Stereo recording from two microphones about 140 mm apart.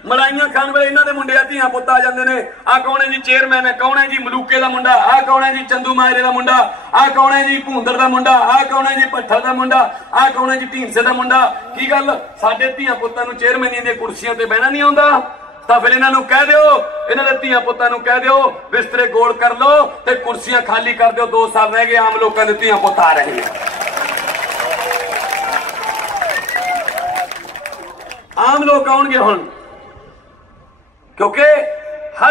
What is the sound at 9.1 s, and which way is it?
A man's voice, 25° left (ahead or behind).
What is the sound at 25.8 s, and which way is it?
Applause, 55° right (ahead or behind).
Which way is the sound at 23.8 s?
60° right (ahead or behind).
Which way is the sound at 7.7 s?
30° left (ahead or behind).